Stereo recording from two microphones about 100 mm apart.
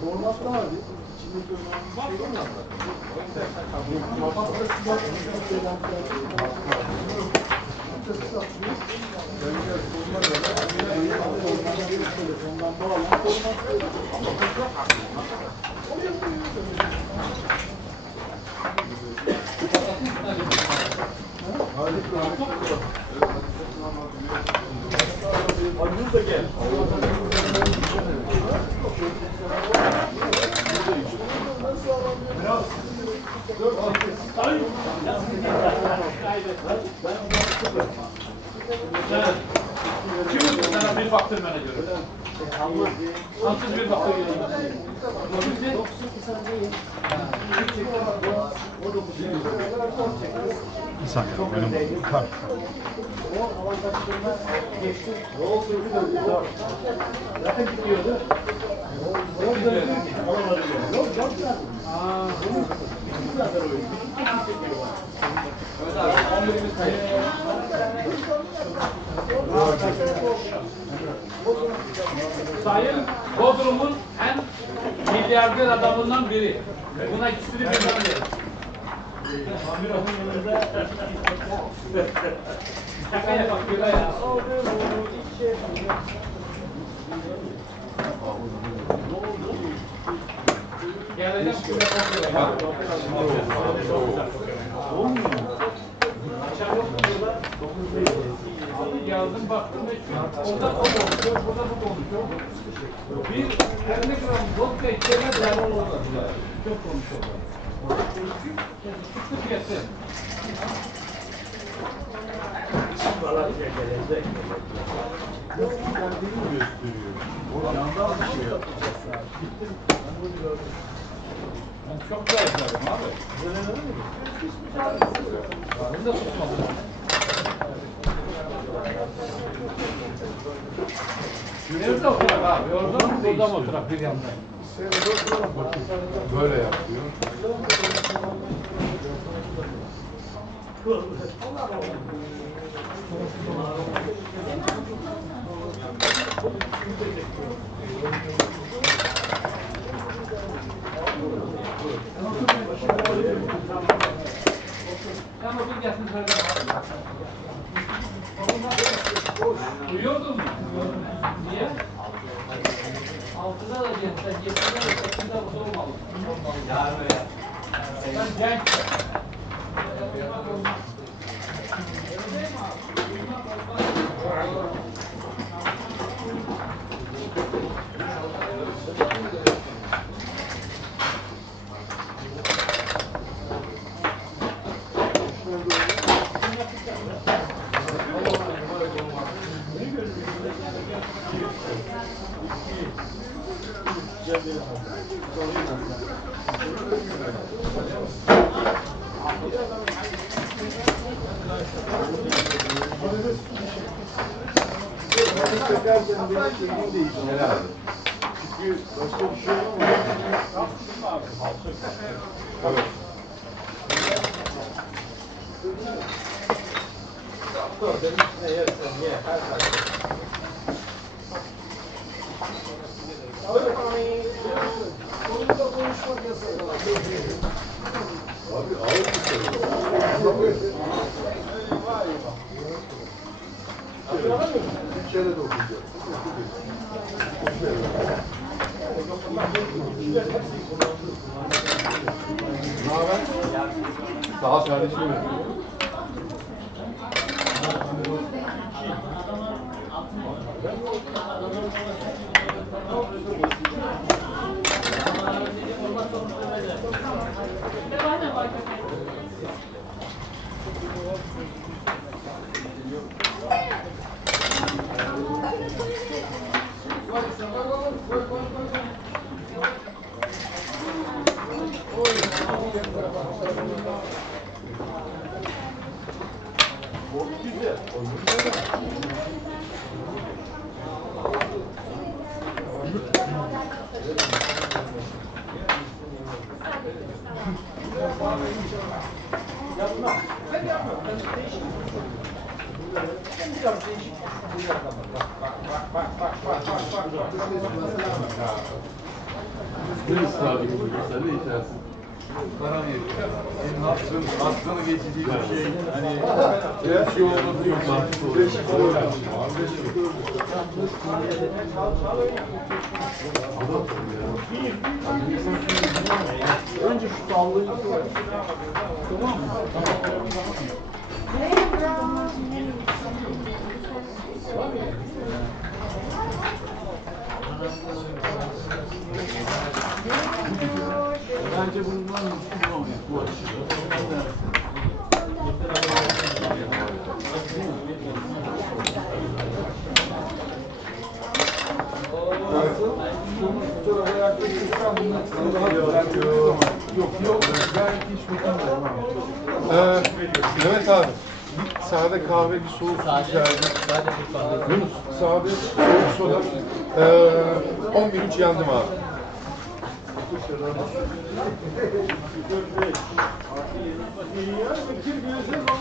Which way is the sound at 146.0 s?
10° right (ahead or behind).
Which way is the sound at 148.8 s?
15° right (ahead or behind).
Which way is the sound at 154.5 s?
15° left (ahead or behind).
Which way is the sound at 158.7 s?
15° right (ahead or behind).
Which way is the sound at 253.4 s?
10° left (ahead or behind).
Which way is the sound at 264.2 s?
10° right (ahead or behind).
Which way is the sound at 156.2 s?
10° right (ahead or behind).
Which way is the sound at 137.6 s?
10° right (ahead or behind).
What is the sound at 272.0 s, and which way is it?
Mechanisms, 10° right (ahead or behind).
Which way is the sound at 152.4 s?
Centre (ahead or behind).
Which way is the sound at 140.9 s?
45° right (ahead or behind).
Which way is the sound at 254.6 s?
15° right (ahead or behind).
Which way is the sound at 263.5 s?
40° left (ahead or behind).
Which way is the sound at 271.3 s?
15° left (ahead or behind).